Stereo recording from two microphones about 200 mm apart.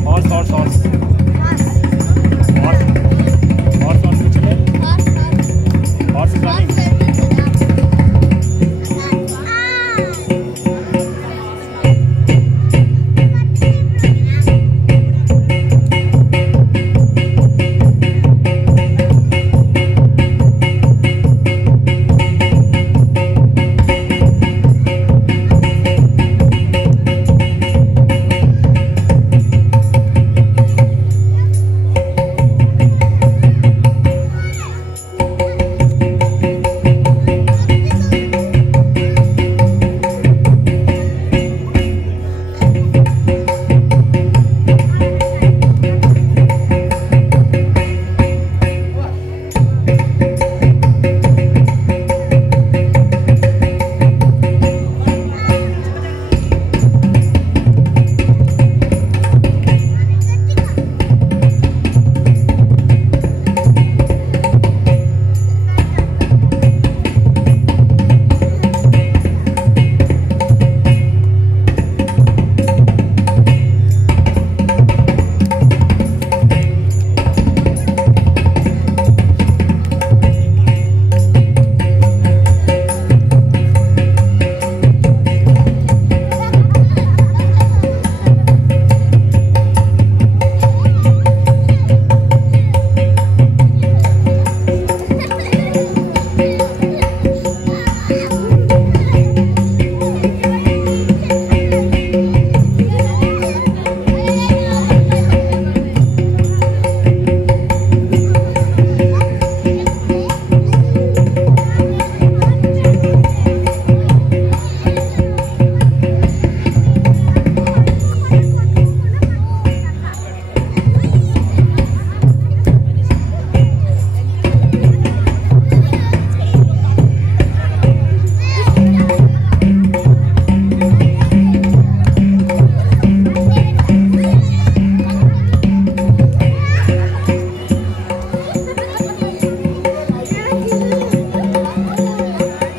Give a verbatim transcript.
Horse horse horse horse horse on which leg? Horse is running.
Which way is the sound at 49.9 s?
55° left (ahead or behind).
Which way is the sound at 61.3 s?
50° left (ahead or behind).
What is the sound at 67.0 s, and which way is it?
Music, 55° left (ahead or behind).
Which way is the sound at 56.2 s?
50° left (ahead or behind).